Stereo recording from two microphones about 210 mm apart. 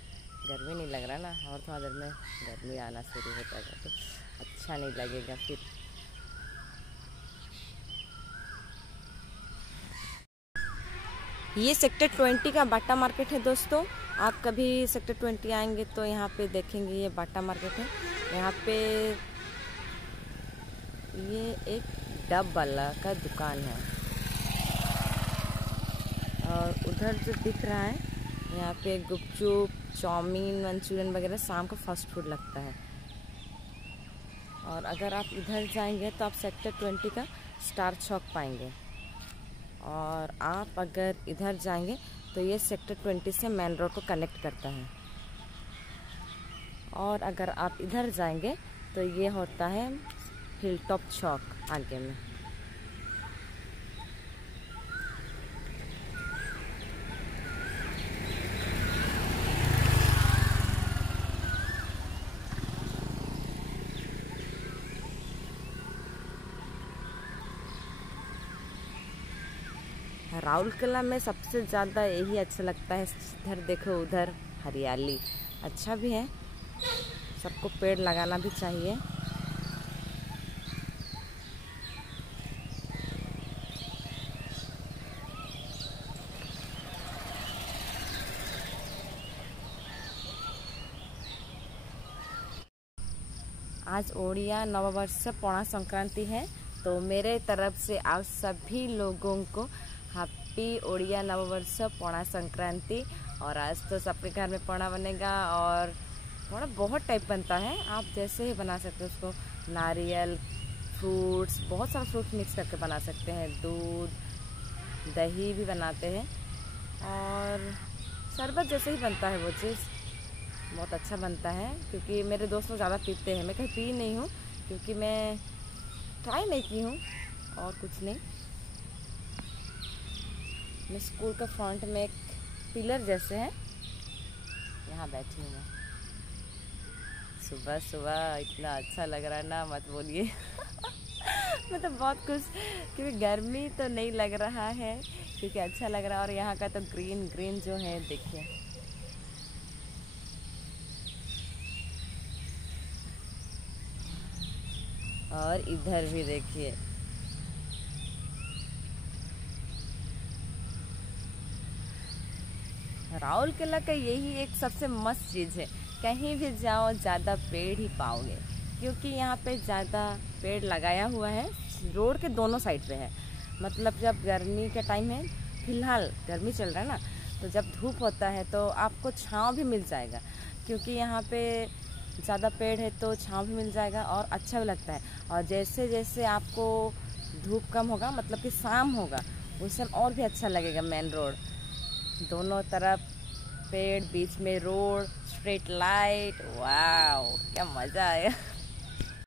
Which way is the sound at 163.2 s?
5° left (ahead or behind).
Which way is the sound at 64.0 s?
45° right (ahead or behind).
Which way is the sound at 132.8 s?
10° left (ahead or behind).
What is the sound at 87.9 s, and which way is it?
Vehicle, 55° left (ahead or behind).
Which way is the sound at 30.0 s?
15° left (ahead or behind).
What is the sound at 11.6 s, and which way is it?
Speech, 20° left (ahead or behind).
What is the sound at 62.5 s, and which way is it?
Vehicle, 20° right (ahead or behind).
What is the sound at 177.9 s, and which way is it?
Speech, 5° left (ahead or behind).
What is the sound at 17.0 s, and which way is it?
Speech, 10° left (ahead or behind).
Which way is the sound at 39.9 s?
10° left (ahead or behind).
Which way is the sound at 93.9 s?
10° left (ahead or behind).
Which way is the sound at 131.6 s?
20° left (ahead or behind).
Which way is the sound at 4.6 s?
5° left (ahead or behind).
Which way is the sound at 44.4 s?
10° left (ahead or behind).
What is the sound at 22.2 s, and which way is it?
Speech, 10° left (ahead or behind).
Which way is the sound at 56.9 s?
45° left (ahead or behind).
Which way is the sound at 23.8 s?
55° left (ahead or behind).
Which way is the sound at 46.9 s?
5° left (ahead or behind).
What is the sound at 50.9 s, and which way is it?
Speech, 5° left (ahead or behind).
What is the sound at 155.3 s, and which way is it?
Speech, 20° left (ahead or behind).